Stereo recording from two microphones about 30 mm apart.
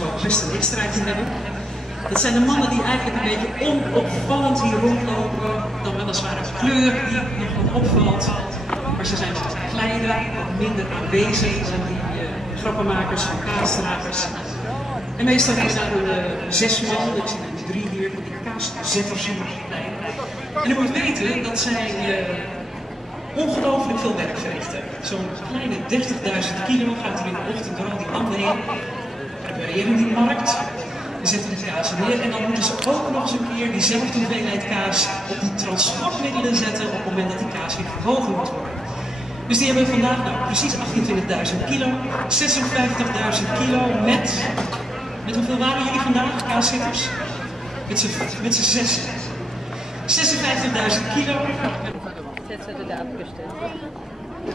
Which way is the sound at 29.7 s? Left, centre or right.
Centre.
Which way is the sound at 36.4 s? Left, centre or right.
Right.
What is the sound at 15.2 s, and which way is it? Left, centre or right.
Speech, left.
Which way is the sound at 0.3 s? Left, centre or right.
Left.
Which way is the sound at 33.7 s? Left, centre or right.
Right.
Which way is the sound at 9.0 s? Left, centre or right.
Centre.